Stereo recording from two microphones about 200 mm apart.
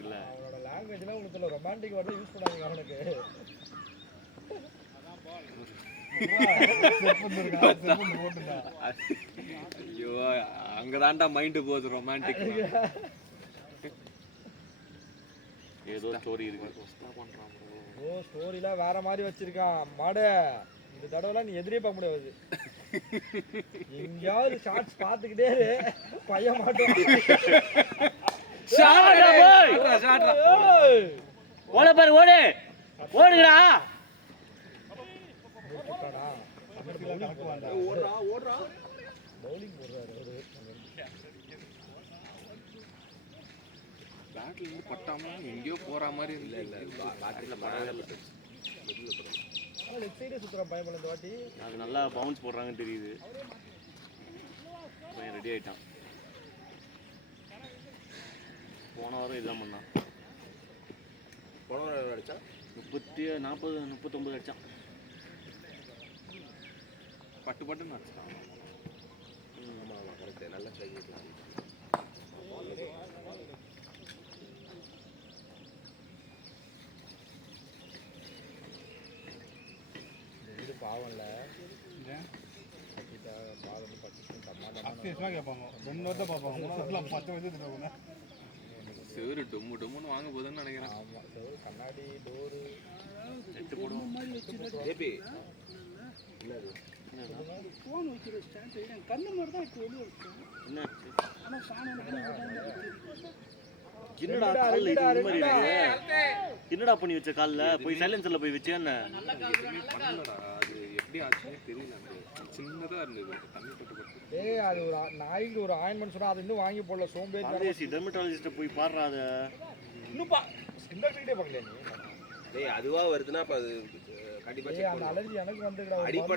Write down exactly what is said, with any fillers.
இல்ல அவரோட லாங்குவேஜ்ல உங்களுக்கு ரொமான்டிக் வேர்ட் யூஸ் பண்ணாதீங்க அவனுக்கு. அதான் பால். செப்பந்துருக்கா செப்பந்து போட்டுடா. ஐயோ அங்க தான்டா மைண்ட் போகுது ரொமான்டிக். ஏதோ ஸ்டோரி இருக்கு. கொஸ்டா பண்றான் bro. ஓ ஸ்டோரில வேற மாதிரி வச்சிருக்கான். மாடு இந்த தடவைலாம் நீ எதிரே பார்க்க முடியாது. எங்கயாவது ஷாட்ஸ் பாத்துக்கிட்டே இரு பைய மாட்டோம். ஷாட்ரா பாய் ஷாட்ரா ஓட பாரு ஓடு ஓடுடா ஓடுறா ஓடுறா பவுலிங் போடுறாரு அவரு. பேட்ல பட்டாம எங்கயோ போற மாதிரி இல்ல இல்ல பேட்ல படாத பட்டு வெளியில போறாங்க. ஆனா லெஃப்ட் சைடே சுத்துற பயமல இந்த வாட்டி. அது நல்லா பவுன்ஸ் போடுறாங்க தெரியுது. பையன் ரெடி ஆயிட்டான். போன வாரம் இதான் பண்ணான். போன வாரம் அடிச்சா முப்பத்தி நாற்பது முப்பத்தொம்பது அடிச்சான். பட்டு பட்டுன்னு அடிச்சான். ஆமாம் ஆமாம் கரெக்டு நல்லா ஸ்ட்ரைக். இது பாவம்ல பால் வந்து பட்டு கேட்பாங்க ரெண்டு வருஷம் பார்ப்பாங்க மூணு பத்து வருஷம் செவரு டொம்மு டொம்முன்னு வாங்க போதுன்னு நினைக்கிறேன். ஆமாம் செவரு கண்ணாடி டோரு எட்டு போடுவோம். ஏபி இல்லை அது ஃபோன் வைக்கிற ஸ்டாண்டு என் கண்ணு மாதிரி தான் இப்போ வெளியே வச்சேன். என்ன ஆனால் என்னடா காலில் இது மாதிரி இருக்கு. என்னடா பண்ணி வச்ச காலில் போய் சைலன்சரில் போய் வச்சு என்ன பண்ணலடா. அது எப்படி ஆச்சுன்னே தெரியல. சின்னதாக இருந்தது தண்ணி பட்டு பட்டு. ஏய் அது ஒரு நாய்க்கு ஒரு ஆயின்மெண்ட் சொன்னா அது இன்னும் வாங்கி போடல. சோம்பேறி டெர்மட்டாலஜிஸ்ட்டை போய் பாடுறா. அதை இன்னும் பா சிந்தர்கிட்டே பார்க்கலையா நீ? டேய் அதுவா வருதுன்னா அப்போ அது கண்டிப்பாக செக் பண்ணு. அந்த அலர்ஜி எனக்கு வந்துடா.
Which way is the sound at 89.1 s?
45° left (ahead or behind).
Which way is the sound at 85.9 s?
50° left (ahead or behind).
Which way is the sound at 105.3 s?
50° left (ahead or behind).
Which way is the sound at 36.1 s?
40° left (ahead or behind).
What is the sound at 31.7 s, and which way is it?
Speech, 50° left (ahead or behind).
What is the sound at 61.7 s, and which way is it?
Speech, 55° left (ahead or behind).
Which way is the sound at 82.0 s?
55° left (ahead or behind).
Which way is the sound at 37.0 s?
45° left (ahead or behind).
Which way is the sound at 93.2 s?
55° left (ahead or behind).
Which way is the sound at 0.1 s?
45° left (ahead or behind).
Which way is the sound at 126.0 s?
55° left (ahead or behind).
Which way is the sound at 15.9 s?
50° left (ahead or behind).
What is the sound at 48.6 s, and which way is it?
Bird, 50° left (ahead or behind).